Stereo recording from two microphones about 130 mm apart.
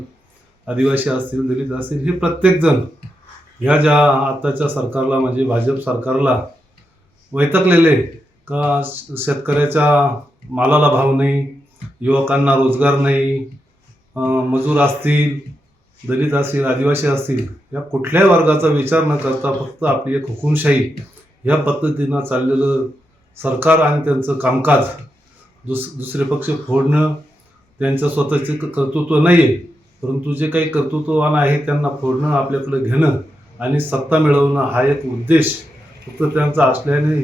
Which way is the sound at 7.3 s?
15° right (ahead or behind).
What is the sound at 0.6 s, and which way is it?
Speech, 10° right (ahead or behind).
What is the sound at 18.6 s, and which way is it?
A man's voice, 20° right (ahead or behind).